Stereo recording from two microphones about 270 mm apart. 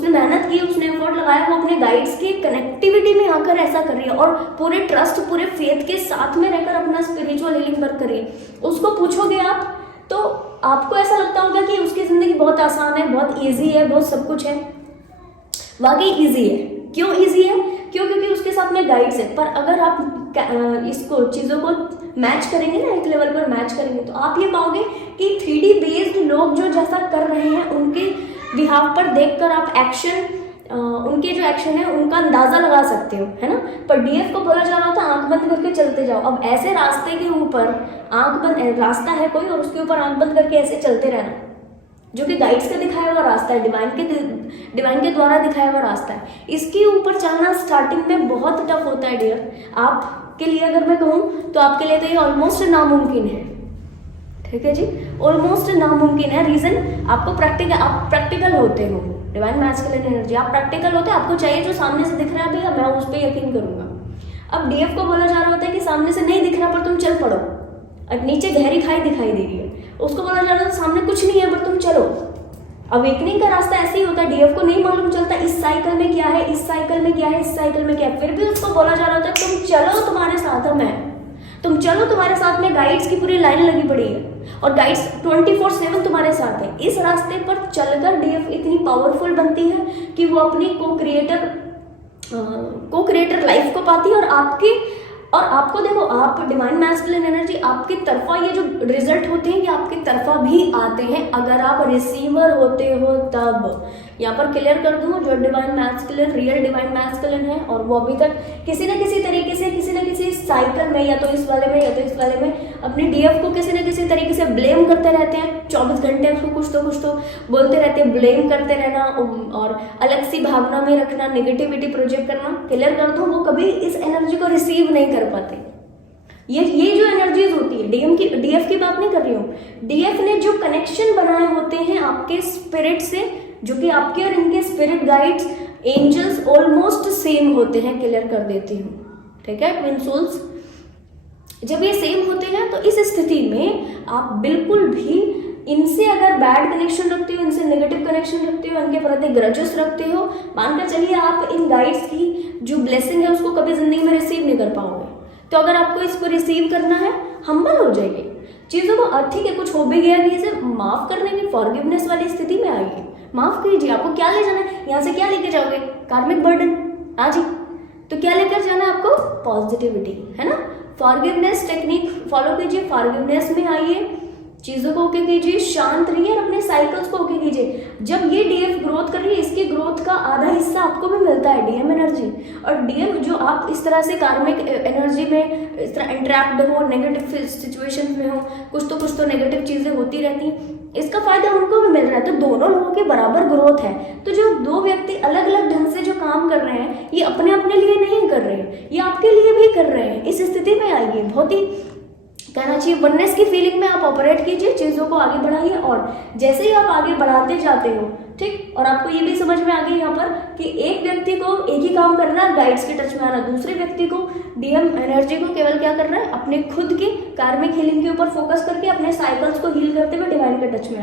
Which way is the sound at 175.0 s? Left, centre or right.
Right.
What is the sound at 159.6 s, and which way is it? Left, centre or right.
A woman's voice, right.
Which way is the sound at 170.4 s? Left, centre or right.
Right.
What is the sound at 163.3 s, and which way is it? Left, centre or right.
A woman's voice, right.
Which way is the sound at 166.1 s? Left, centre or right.
Right.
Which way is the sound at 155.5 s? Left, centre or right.
Right.